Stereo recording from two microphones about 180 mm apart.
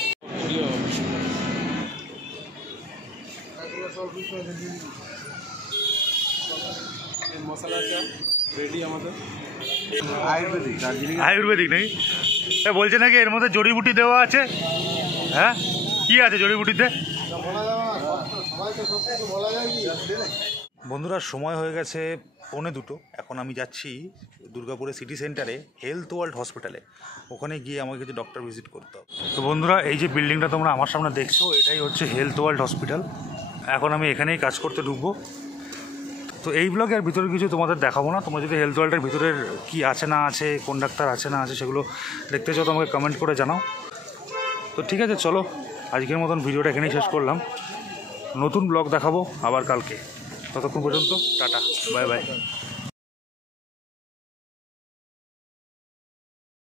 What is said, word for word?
মশলা চা রেডি আমাদের আয়ুর্বেদিক আয়ুর্বেদিক নেই বলছে নাকি এর মধ্যে জড়িবুটি দেওয়া আছে। হ্যাঁ কি আছে জড়িবুটিতে? বন্ধুরা সময় হয়ে গেছে পৌনে দুটো। এখন আমি যাচ্ছি দুর্গাপুরের সিটি সেন্টারে হেলথ ওয়ার্ল্ড হসপিটালে। ওখানে গিয়ে আমাকে কিছু ডক্টর ভিজিট করতে হবে। তো বন্ধুরা এই যে বিল্ডিংটা তোমরা আমার সামনে দেখছো এটাই হচ্ছে হেলথ ওয়ার্ল্ড হসপিটাল। এখন আমি এখানেই কাজ করতে ঢুকবো। তো এই ব্লগে আর ভিতরে কিছু তোমাদের দেখাবো না। তোমরা যদি হেলথ ওয়ার্ল্ডের ভিতরের কী আছে না আছে, কোন ডাক্তার আছে না আছে সেগুলো দেখতে চাও তো আমাকে কমেন্ট করে জানাও। তো ঠিক আছে চলো আজকের মতন ভিডিওটা এখানেই শেষ করলাম। নতুন ব্লগ দেখাবো আবার কালকে। ততক্ষণ পর্যন্ত টাটা, বাই বাই।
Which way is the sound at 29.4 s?
Centre (ahead or behind).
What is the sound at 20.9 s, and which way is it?
A man's voice, centre (ahead or behind).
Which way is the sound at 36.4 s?
Centre (ahead or behind).